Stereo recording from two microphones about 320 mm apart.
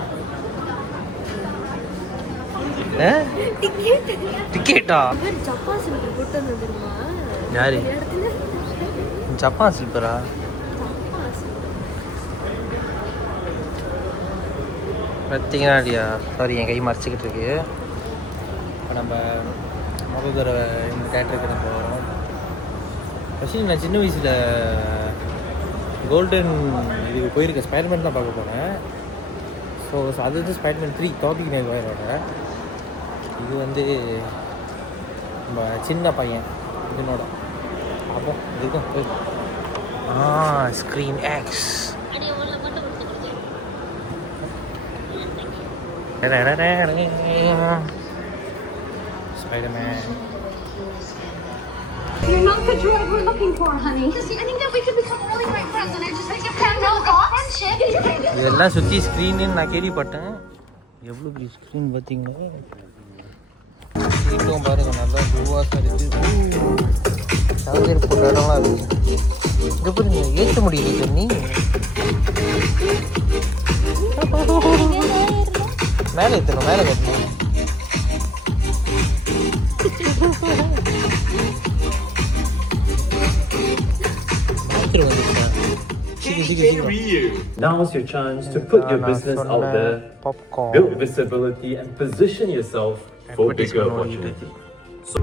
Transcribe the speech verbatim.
டிக்கெட்டா? யாரு? ஜப்பான் ஸ்லிப்பரா? பார்த்தீங்கன்னா இல்லையா? சாரி, என் கை மறைச்சிக்கிட்டு இருக்கு. இப்போ நம்ம முதல் தடவை இந்த தேட்டருக்கு நம்ம வரோம். ஃபஸ்ட்டு நான் சின்ன வயசில் கோல்டன் இதுக்கு போயிருக்கேன், ஸ்பைடர்மேன் தான் பார்க்க போனேன். ஸோ அது வந்து ஸ்பைடர்மேன் த்ரீ டாபிக் நேரோட. இது வந்து நம்ம சின்ன பையன் இதனோட பார்ப்போம். இதுக்கும் போயிருக்கோம். ஆ screen X Spider-Man. You're not the droid we're looking for, honey. See, I think that we could become really great friends, and I just think you can know friendship. இதெல்லாம் சுத்தி ஸ்கிரீன் நான் கேள்விப்பட்டேன். எவ்வளவு பெரிய ஸ்கிரீன் பாத்தீங்களா? சீட்டும் பாருங்க, நல்லா குவாஸா இருக்கு. சார்ஜர் போட்ட இடம்லாம் இருக்கு. இங்க பாருங்க, ஏற்ற முடியல தண்ணி. மேலே ஏற்றணும், மேலே கட்டணும். Now's your chance to put your business out there, build visibility and position yourself for bigger opportunity.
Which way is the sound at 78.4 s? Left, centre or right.
Left.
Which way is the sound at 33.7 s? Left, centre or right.
Centre.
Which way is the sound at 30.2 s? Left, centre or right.
Centre.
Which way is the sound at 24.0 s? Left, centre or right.
Centre.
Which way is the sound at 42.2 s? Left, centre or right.
Centre.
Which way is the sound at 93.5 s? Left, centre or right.
Centre.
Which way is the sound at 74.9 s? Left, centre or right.
Centre.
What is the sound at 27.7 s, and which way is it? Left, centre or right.
Speech, centre.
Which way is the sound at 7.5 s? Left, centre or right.
Centre.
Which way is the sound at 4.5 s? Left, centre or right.
Centre.